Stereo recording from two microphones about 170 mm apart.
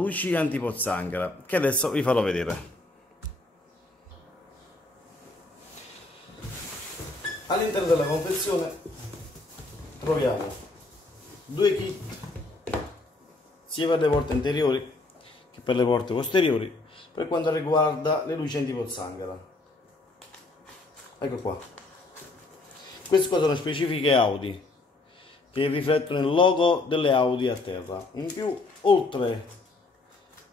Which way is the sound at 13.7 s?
30° left (ahead or behind).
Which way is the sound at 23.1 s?
25° left (ahead or behind).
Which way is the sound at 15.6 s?
25° left (ahead or behind).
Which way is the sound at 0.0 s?
10° left (ahead or behind).